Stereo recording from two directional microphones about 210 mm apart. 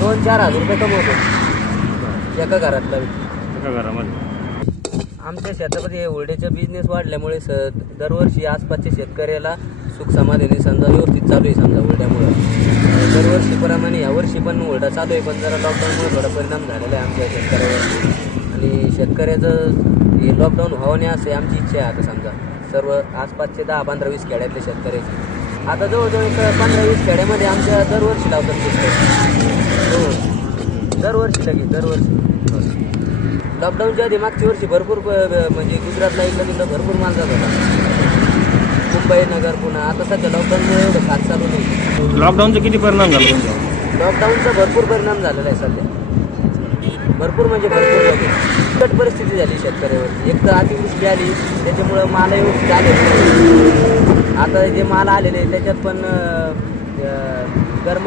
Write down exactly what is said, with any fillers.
दोन चार हजार रुपये कमवतो एका घरातला एका घरामध्ये. आमच्या शेतामध्ये हुरड्याचा बिझनेस वाढल्यामुळे स दरवर्षी आसपासच्या शेतकऱ्याला सुख समाधानी समजा व्यवस्थित चालू आहे. समजा हुरड्यामुळे दरवर्षीप्रमाणे यावर्षी पण हुरडा चालू आहे, पण जरा लॉकडाऊनमुळे थोडा परिणाम झालेला आहे आमच्या शेतकऱ्यावर. आणि शेतकऱ्याचं हे लॉकडाऊन व्हावं नाही असं आमची इच्छा आहे. आता समजा सर्व आसपासचे दहा पंधरा वीस खेड्यातले शेतकऱ्याचे आता जवळजवळ एक पंधरा वीस खेड्यामध्ये आमच्या दरवर्षी लावतात. हो दरवर्षी लगेच दरवर्षी. लॉकडाऊनच्या आधी मागच्या वर्षी भरपूर म्हणजे गुजरातला इकडं तिथं भरपूर माल जात होता, मुंबई नगर पुन्हा. आता सध्या लॉकडाऊनमुळे एवढं खात चालू नाही. लॉकडाऊनचा किती परिणाम झाला? लॉकडाऊनचा भरपूर परिणाम झालेला आहे सध्या, भरपूर म्हणजे भरपूर बिकट परिस्थिती झाली शेतकऱ्यावरची. एक तर अतिवृष्टी आली त्याच्यामुळं माल व्यवस्थित आले. आता जे माल आलेले त्याच्यात पण गरम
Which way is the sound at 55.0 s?
15° right (ahead or behind).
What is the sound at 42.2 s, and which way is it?
Speech, 10° right (ahead or behind).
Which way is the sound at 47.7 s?
40° right (ahead or behind).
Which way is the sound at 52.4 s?
45° right (ahead or behind).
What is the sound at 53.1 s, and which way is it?
Vehicle, 60° right (ahead or behind).